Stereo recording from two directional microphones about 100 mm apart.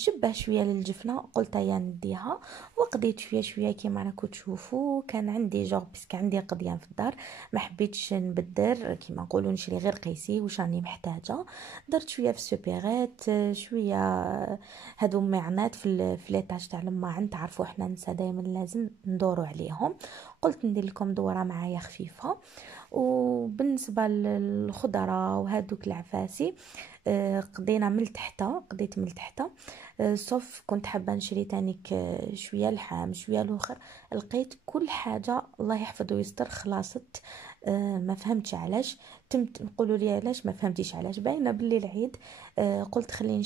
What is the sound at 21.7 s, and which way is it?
Speech, 25° right (ahead or behind).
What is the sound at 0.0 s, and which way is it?
Speech, 35° right (ahead or behind).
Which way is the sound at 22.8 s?
15° right (ahead or behind).